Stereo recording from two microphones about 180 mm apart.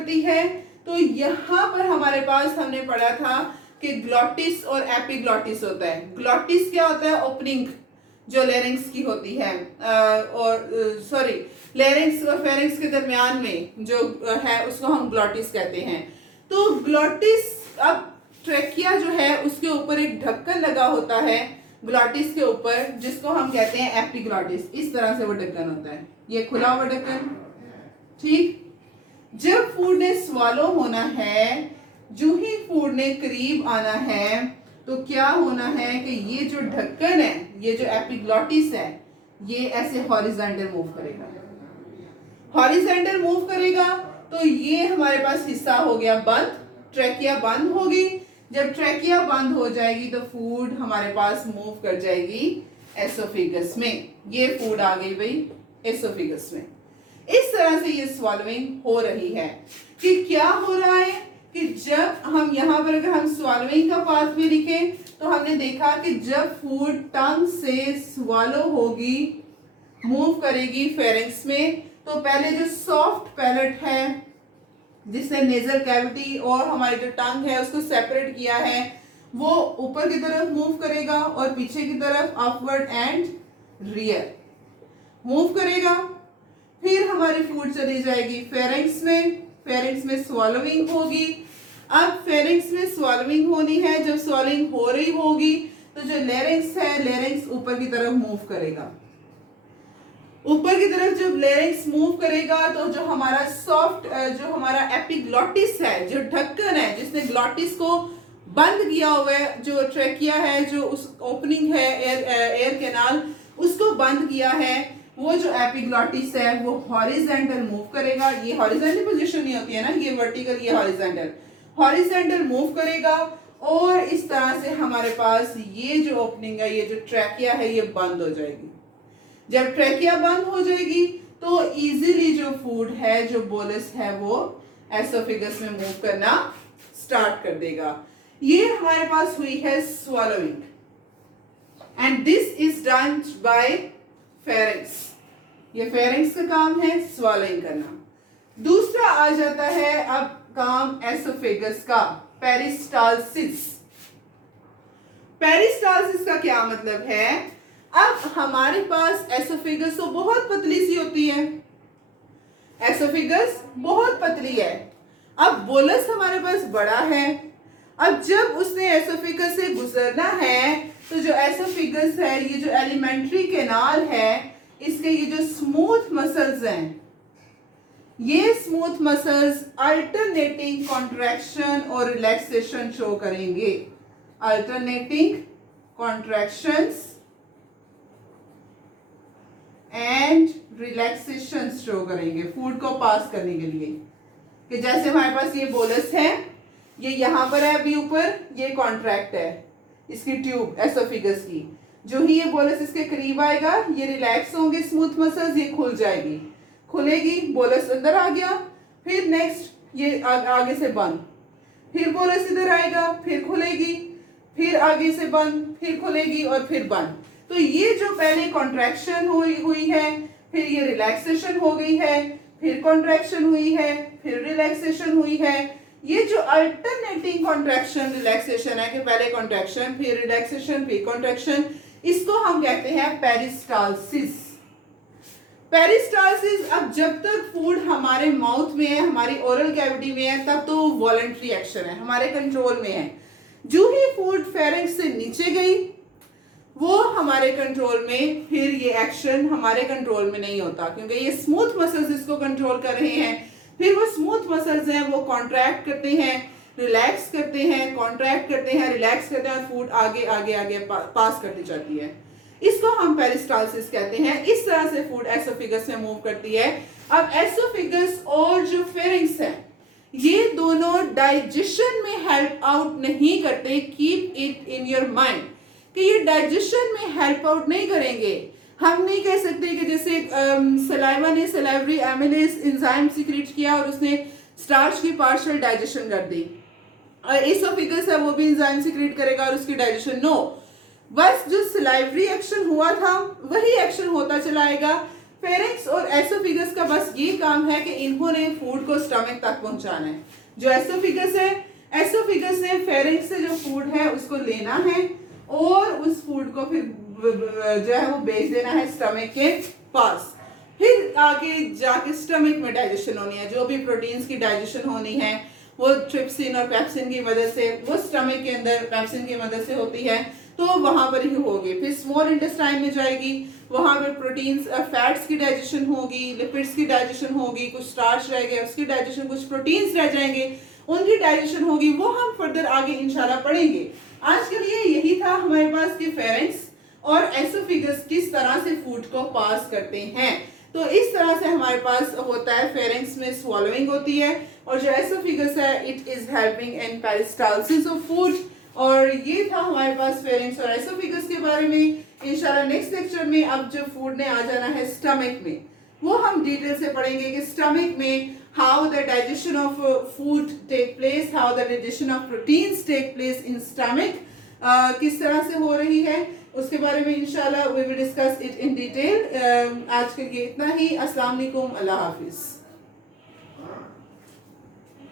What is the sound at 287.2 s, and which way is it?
A woman's voice, 30° right (ahead or behind).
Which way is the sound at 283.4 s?
30° right (ahead or behind).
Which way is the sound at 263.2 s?
40° right (ahead or behind).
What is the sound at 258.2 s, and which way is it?
A woman's voice, 40° right (ahead or behind).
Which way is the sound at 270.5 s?
20° right (ahead or behind).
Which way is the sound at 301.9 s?
45° right (ahead or behind).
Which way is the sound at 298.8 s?
40° right (ahead or behind).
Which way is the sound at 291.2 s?
20° right (ahead or behind).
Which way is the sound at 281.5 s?
25° right (ahead or behind).